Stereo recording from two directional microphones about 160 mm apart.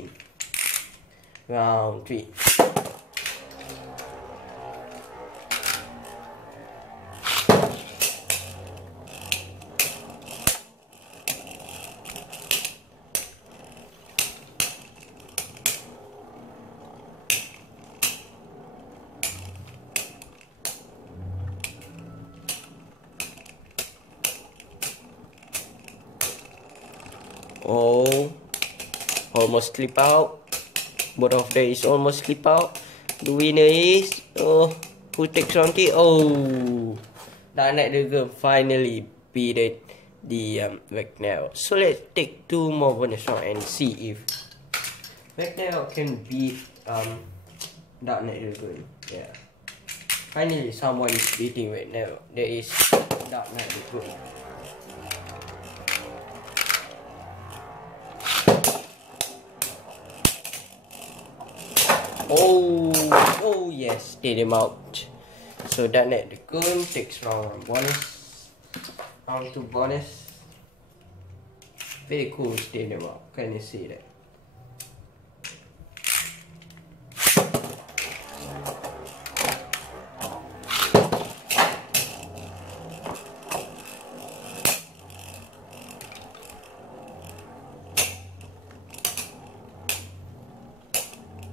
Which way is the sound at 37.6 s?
60° left (ahead or behind).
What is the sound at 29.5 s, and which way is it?
Speech, 45° left (ahead or behind).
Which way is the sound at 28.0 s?
5° right (ahead or behind).